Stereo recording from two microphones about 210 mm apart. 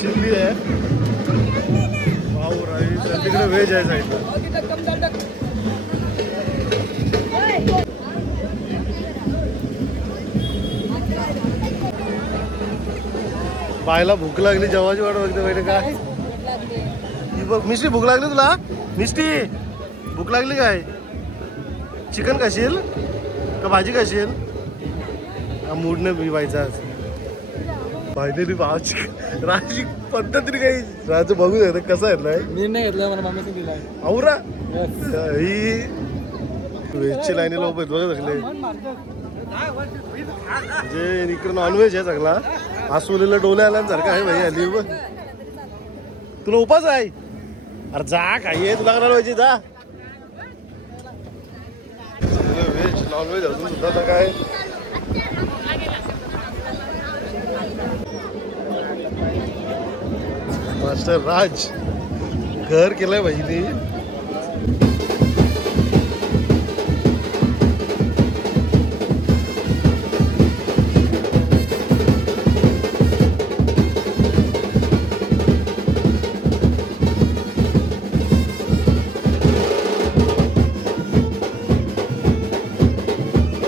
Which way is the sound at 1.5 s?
45° right (ahead or behind).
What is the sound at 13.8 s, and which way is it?
Speech, 5° right (ahead or behind).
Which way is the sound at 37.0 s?
20° right (ahead or behind).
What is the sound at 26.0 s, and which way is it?
A man's voice, 10° right (ahead or behind).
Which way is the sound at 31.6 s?
10° right (ahead or behind).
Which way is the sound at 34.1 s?
10° right (ahead or behind).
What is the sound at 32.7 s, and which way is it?
Speech, 25° right (ahead or behind).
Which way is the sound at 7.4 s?
50° right (ahead or behind).